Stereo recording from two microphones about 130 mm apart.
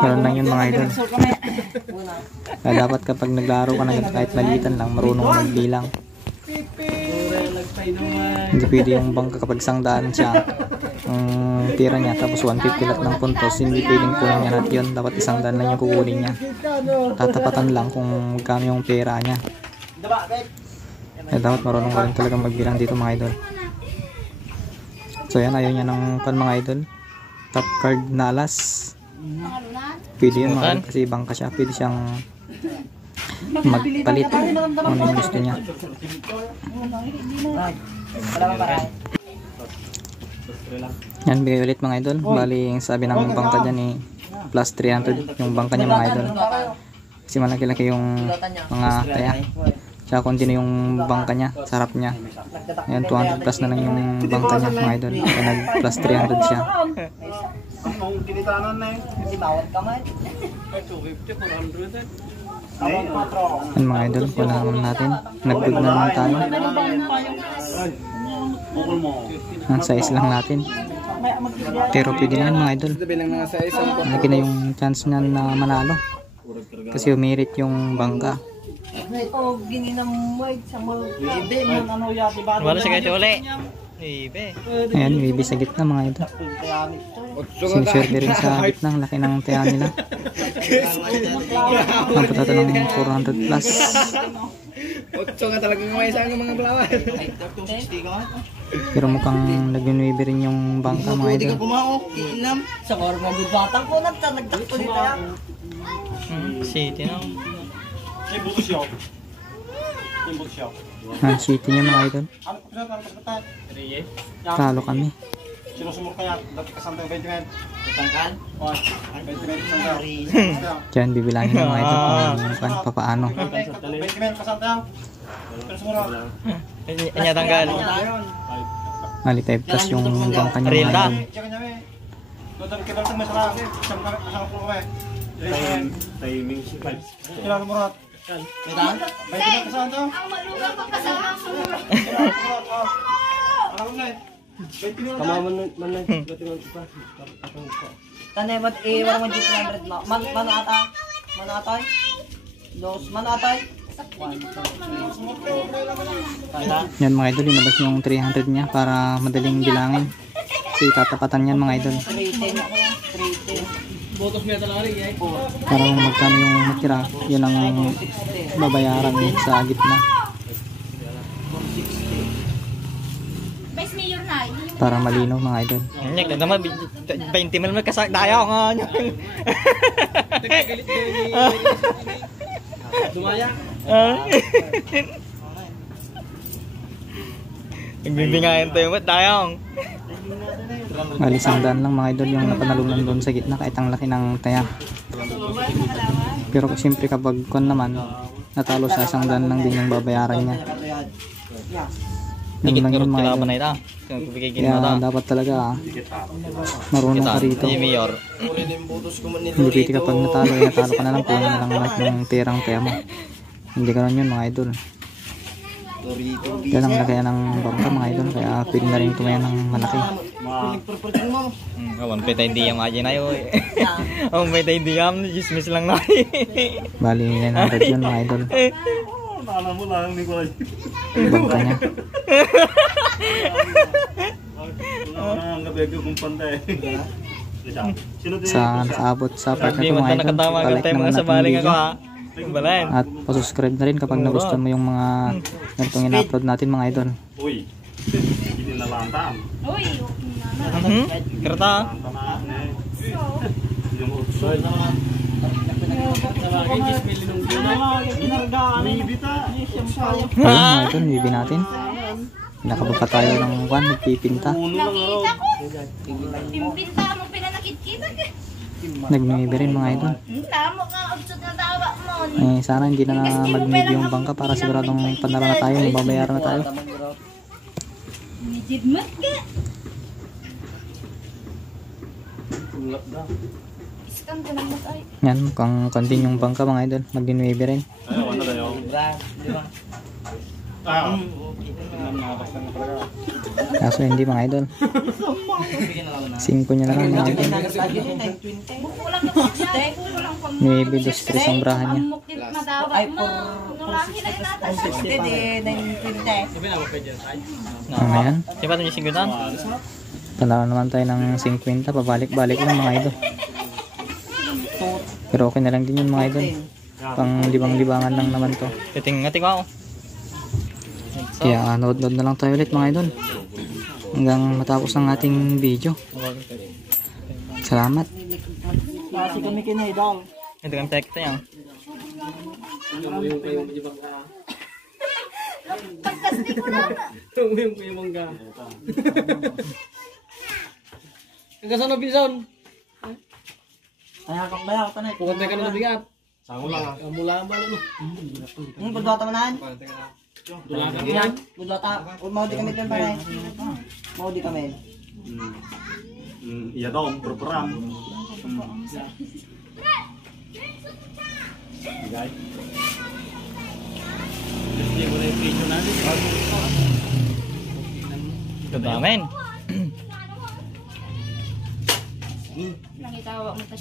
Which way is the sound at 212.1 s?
Centre (ahead or behind).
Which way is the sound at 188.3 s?
5° right (ahead or behind).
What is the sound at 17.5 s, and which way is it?
Speech, centre (ahead or behind).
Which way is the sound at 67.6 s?
20° left (ahead or behind).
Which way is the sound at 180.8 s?
20° right (ahead or behind).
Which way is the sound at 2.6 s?
Centre (ahead or behind).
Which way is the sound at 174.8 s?
Centre (ahead or behind).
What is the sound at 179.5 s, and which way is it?
Speech, 5° right (ahead or behind).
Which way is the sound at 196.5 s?
Centre (ahead or behind).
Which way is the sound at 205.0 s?
Centre (ahead or behind).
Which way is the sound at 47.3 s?
Centre (ahead or behind).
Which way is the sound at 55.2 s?
10° right (ahead or behind).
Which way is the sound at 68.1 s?
Centre (ahead or behind).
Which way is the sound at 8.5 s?
Centre (ahead or behind).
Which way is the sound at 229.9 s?
Centre (ahead or behind).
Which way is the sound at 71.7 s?
Centre (ahead or behind).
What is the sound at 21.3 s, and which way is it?
Speech, centre (ahead or behind).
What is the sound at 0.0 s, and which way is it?
Speech, centre (ahead or behind).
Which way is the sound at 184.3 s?
Centre (ahead or behind).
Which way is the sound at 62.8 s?
Centre (ahead or behind).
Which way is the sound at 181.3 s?
25° right (ahead or behind).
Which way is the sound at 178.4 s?
30° right (ahead or behind).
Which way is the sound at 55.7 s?
Centre (ahead or behind).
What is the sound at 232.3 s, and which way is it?
Speech, 10° right (ahead or behind).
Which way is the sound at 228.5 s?
15° right (ahead or behind).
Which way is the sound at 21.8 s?
10° right (ahead or behind).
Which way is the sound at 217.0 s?
Centre (ahead or behind).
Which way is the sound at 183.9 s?
10° right (ahead or behind).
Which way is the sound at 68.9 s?
Centre (ahead or behind).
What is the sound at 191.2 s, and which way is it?
Speech, centre (ahead or behind).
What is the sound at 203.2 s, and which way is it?
Speech, 20° right (ahead or behind).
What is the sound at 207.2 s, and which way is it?
Speech, 15° right (ahead or behind).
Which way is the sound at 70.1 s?
Centre (ahead or behind).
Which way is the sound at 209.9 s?
10° right (ahead or behind).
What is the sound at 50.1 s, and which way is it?
Speech, centre (ahead or behind).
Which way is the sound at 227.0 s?
Centre (ahead or behind).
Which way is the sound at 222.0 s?
5° right (ahead or behind).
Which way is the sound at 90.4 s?
90° right.